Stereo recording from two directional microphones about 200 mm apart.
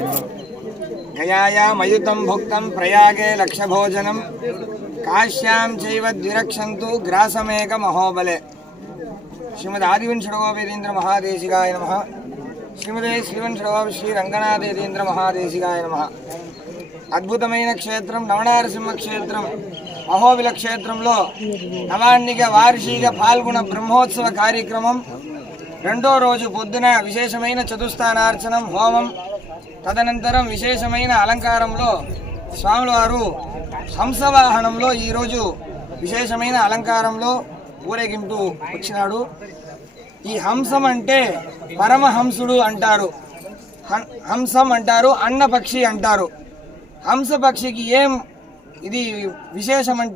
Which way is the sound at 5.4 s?
5° left (ahead or behind).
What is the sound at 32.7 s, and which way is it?
Speech, centre (ahead or behind).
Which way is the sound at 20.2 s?
5° left (ahead or behind).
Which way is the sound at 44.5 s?
Centre (ahead or behind).